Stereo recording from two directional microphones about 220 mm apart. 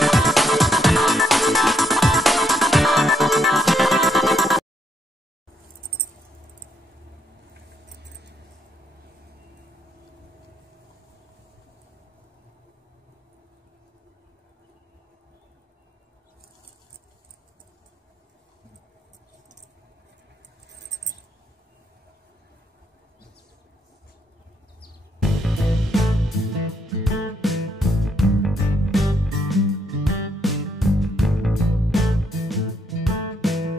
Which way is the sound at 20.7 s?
50° right (ahead or behind).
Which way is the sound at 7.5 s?
50° right (ahead or behind).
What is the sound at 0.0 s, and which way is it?
Music, centre (ahead or behind).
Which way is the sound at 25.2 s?
Centre (ahead or behind).